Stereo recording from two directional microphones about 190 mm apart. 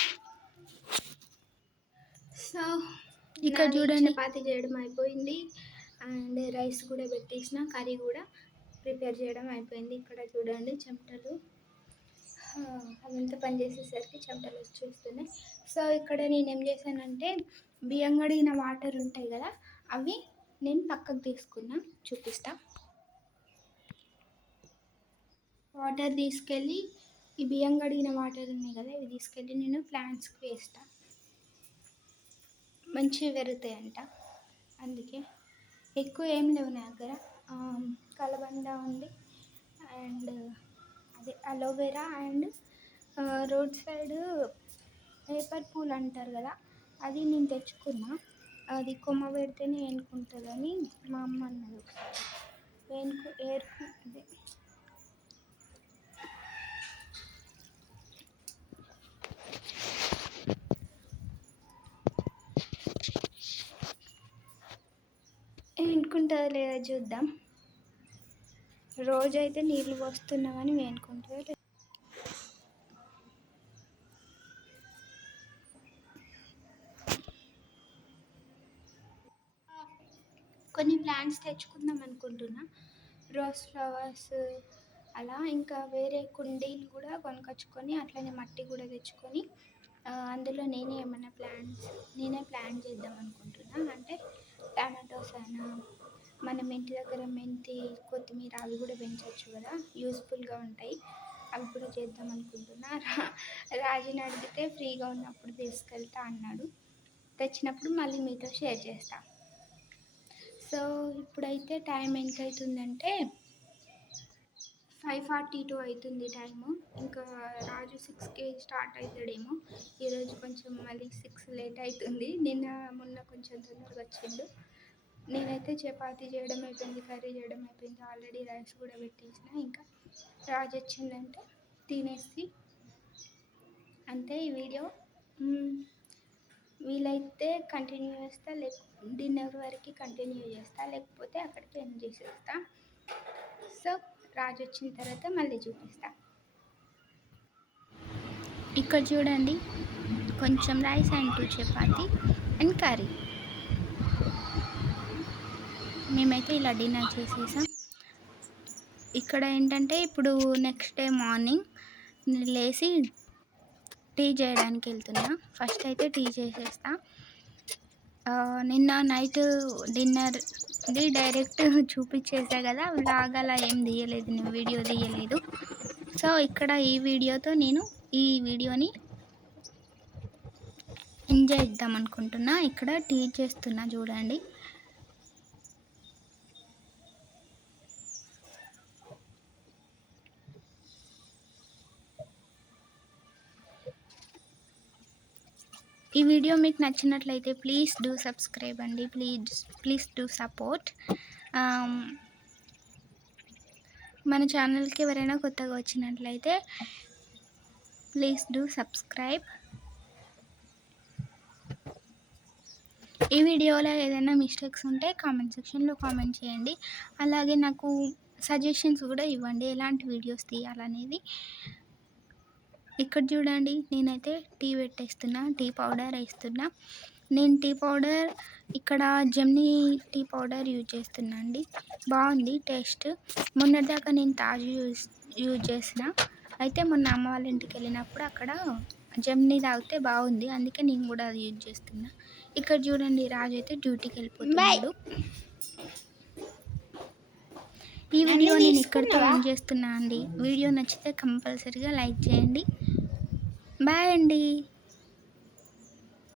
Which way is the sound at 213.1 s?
5° right (ahead or behind).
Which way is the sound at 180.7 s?
10° right (ahead or behind).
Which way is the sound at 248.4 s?
35° right (ahead or behind).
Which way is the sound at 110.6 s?
5° left (ahead or behind).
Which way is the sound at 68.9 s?
5° right (ahead or behind).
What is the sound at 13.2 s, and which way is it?
A woman's voice, 5° left (ahead or behind).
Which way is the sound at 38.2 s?
10° right (ahead or behind).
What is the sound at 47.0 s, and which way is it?
A woman's voice, 10° right (ahead or behind).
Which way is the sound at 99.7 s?
5° left (ahead or behind).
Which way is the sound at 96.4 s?
5° left (ahead or behind).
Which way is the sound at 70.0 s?
5° right (ahead or behind).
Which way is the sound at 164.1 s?
10° right (ahead or behind).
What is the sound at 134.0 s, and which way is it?
A woman's voice, 5° left (ahead or behind).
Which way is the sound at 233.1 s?
10° right (ahead or behind).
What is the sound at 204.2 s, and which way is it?
Speech, 5° right (ahead or behind).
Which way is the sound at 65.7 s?
15° right (ahead or behind).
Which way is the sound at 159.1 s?
10° right (ahead or behind).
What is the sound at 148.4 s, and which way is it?
A woman's voice, 10° right (ahead or behind).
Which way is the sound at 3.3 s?
10° right (ahead or behind).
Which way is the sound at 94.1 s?
5° left (ahead or behind).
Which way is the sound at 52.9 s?
10° right (ahead or behind).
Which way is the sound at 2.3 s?
Centre (ahead or behind).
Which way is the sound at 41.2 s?
10° right (ahead or behind).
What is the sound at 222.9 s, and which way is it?
Speech, 10° right (ahead or behind).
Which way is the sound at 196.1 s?
10° right (ahead or behind).